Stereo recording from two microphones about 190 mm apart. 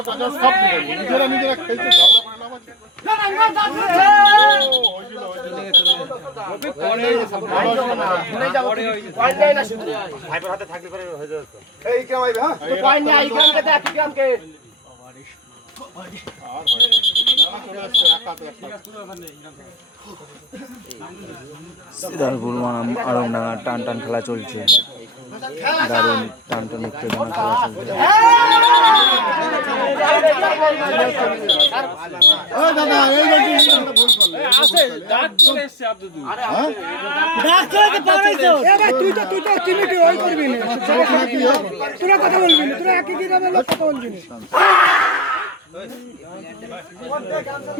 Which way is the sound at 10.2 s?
5° right (ahead or behind).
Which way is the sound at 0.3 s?
20° right (ahead or behind).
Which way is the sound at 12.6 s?
35° right (ahead or behind).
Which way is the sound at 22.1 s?
10° left (ahead or behind).